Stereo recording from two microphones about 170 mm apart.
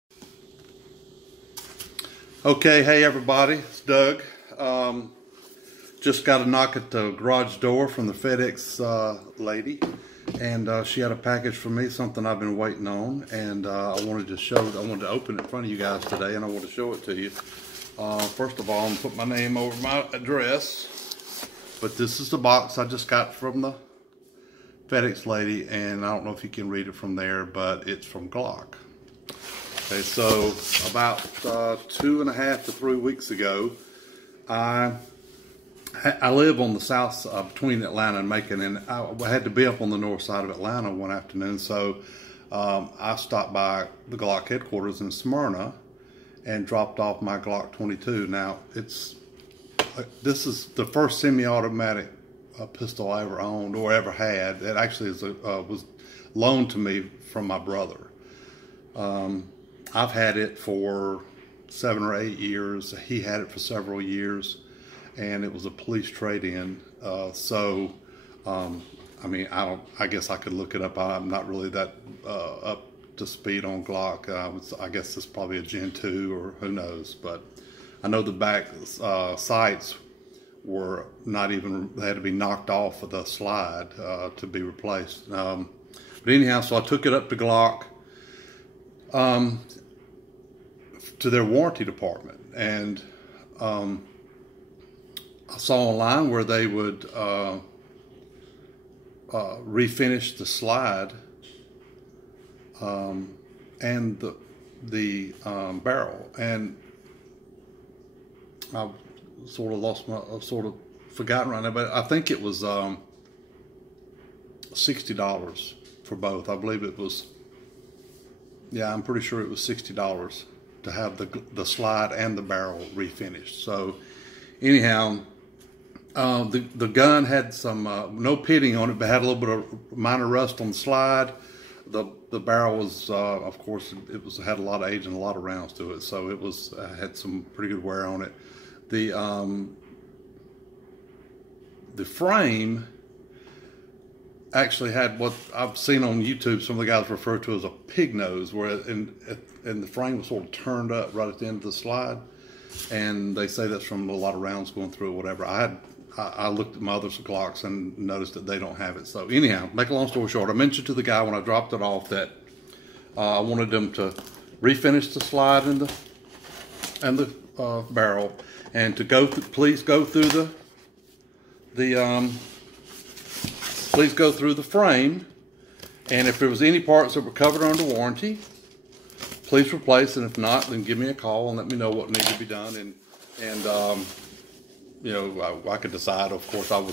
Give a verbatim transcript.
Okay, hey everybody, it's Doug. Um, just got a knock at the garage door from the FedEx uh, lady, and uh, she had a package for me, something I've been waiting on, and uh, I wanted to show it. I wanted to open it in front of you guys today, and I want to show it to you. Uh, first of all, I'm gonna put my name over my address, but this is the box I just got from the FedEx lady, and I don't know if you can read it from there, but it's from Glock. Okay, so about uh, two and a half to three weeks ago, I I live on the south uh, between Atlanta and Macon, and I had to be up on the north side of Atlanta one afternoon. So um, I stopped by the Glock headquarters in Smyrna and dropped off my Glock twenty-two. Now it's uh, this is the first semi-automatic uh, pistol I ever owned or ever had. It actually is a, uh, was loaned to me from my brother. Um, I've had it for seven or eight years. He had it for several years, and it was a police trade-in. Uh, so, um, I mean, I don't. I guess I could look it up. I'm not really that uh, up to speed on Glock. Uh, was, I guess it's probably a Gen two or who knows. But I know the back uh, sights were not even. They had to be knocked off of the slide uh, to be replaced. Um, but anyhow, so I took it up to Glock. Um, to their warranty department, and um, I saw online where they would uh, uh, refinish the slide um, and the the um, barrel, and I sort of lost my, I've sort of forgotten right now, but I think it was um, sixty dollars for both. I believe it was. Yeah, I'm pretty sure it was sixty dollars to have the the slide and the barrel refinished. So, anyhow, uh, the the gun had some uh, no pitting on it, but had a little bit of minor rust on the slide. The the barrel was, uh, of course, it was had a lot of age and a lot of rounds to it, so it was uh, had some pretty good wear on it. The um, the frame actually had what I've seen on YouTube, some of the guys refer to as a pig nose, where in, and the frame was sort of turned up right at the end of the slide, and they say that's from a lot of rounds going through or whatever. I had I, I looked at my other Glocks and noticed that they don't have it. So anyhow, make a long story short, I mentioned to the guy when I dropped it off that uh, I wanted them to refinish the slide and the and the uh, barrel, and to go th please go through the the um. Please go through the frame, and if there was any parts that were covered under warranty, please replace, and if not, then give me a call and let me know what needs to be done, and and um, you know, I, I could decide. Of course, I was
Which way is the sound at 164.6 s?
20° left (ahead or behind).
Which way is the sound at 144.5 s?
20° left (ahead or behind).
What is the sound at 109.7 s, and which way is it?
Speech, 20° left (ahead or behind).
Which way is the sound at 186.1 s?
40° right (ahead or behind).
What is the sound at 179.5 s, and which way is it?
Speech, 20° left (ahead or behind).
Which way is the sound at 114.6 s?
20° left (ahead or behind).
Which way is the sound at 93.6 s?
20° left (ahead or behind).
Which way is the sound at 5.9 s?
20° left (ahead or behind).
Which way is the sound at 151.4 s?
15° left (ahead or behind).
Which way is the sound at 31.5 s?
20° left (ahead or behind).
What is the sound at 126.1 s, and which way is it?
Speech, 20° left (ahead or behind).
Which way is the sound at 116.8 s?
20° left (ahead or behind).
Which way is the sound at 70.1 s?
20° left (ahead or behind).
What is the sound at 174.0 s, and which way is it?
Speech, 20° left (ahead or behind).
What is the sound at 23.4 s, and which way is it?
Speech, 20° left (ahead or behind).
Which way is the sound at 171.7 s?
15° left (ahead or behind).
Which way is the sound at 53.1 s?
20° left (ahead or behind).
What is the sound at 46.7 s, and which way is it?
Speech, 20° left (ahead or behind).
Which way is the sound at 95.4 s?
20° left (ahead or behind).